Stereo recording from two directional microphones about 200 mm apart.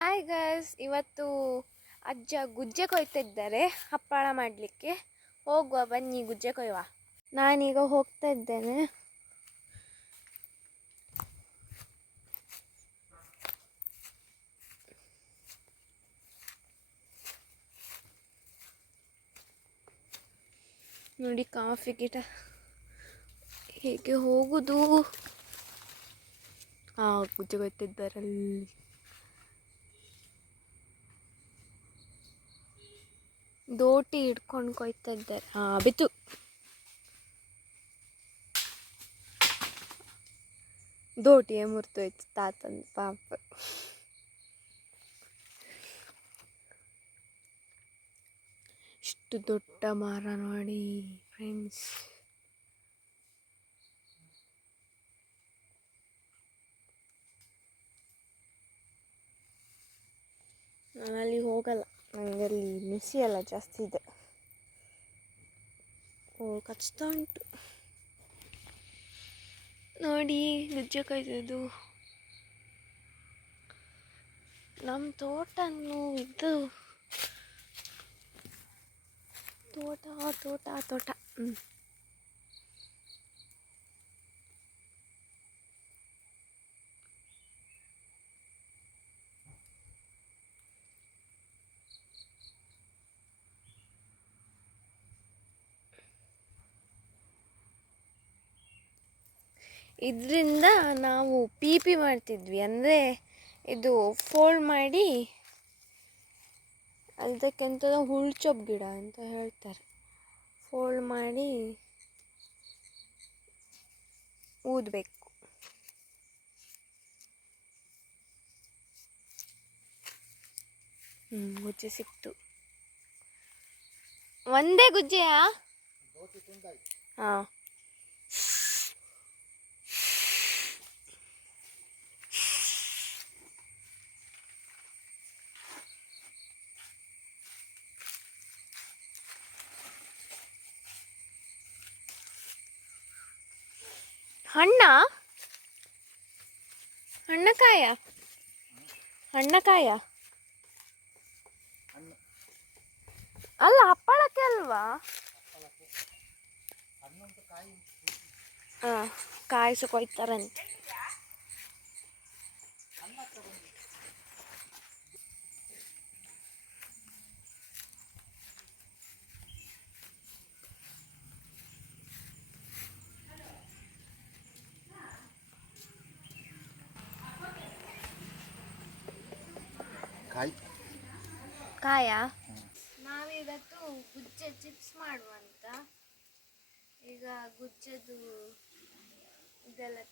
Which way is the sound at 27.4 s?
Centre (ahead or behind).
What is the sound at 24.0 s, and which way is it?
Speech, 60° right (ahead or behind).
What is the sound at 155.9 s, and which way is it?
Snake, 50° left (ahead or behind).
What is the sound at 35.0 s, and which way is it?
Speech, 25° right (ahead or behind).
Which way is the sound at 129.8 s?
55° right (ahead or behind).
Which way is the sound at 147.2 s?
45° right (ahead or behind).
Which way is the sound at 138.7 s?
60° left (ahead or behind).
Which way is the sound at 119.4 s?
50° left (ahead or behind).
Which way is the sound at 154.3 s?
5° left (ahead or behind).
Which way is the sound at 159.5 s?
20° right (ahead or behind).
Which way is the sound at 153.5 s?
15° right (ahead or behind).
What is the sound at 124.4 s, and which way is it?
Speech, 20° right (ahead or behind).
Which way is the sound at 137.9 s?
55° left (ahead or behind).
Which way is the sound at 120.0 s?
45° left (ahead or behind).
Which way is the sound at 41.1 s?
15° right (ahead or behind).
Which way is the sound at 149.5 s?
35° right (ahead or behind).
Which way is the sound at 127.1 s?
20° right (ahead or behind).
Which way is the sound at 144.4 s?
10° right (ahead or behind).